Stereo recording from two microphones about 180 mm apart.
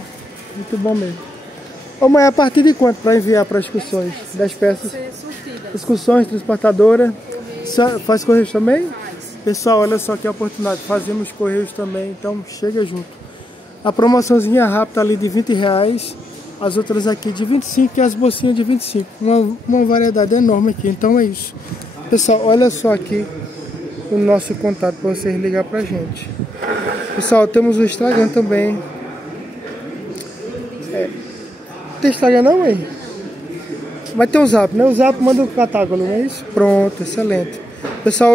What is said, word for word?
Muito bom mesmo. Ô mãe, a partir de quanto para enviar para excursões? dez peças? Excursões, transportadora. Correio. Faz correios também? Faz. Pessoal, olha só que oportunidade. Fazemos correios também, então chega junto. A promoçãozinha rápida ali de vinte reais. As outras aqui de vinte e cinco e as bolsinhas de vinte e cinco. Uma, uma variedade enorme aqui, então é isso. Pessoal, olha só aqui o nosso contato para vocês ligar pra gente. Pessoal, temos o Instagram também. É. Tem Instagram não, mãe? Vai ter o Zap, né? O Zap manda o catálogo, não é isso? Pronto, excelente. Pessoal,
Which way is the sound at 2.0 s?
15° left (ahead or behind).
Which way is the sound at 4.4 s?
5° left (ahead or behind).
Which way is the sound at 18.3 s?
30° left (ahead or behind).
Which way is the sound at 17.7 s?
45° left (ahead or behind).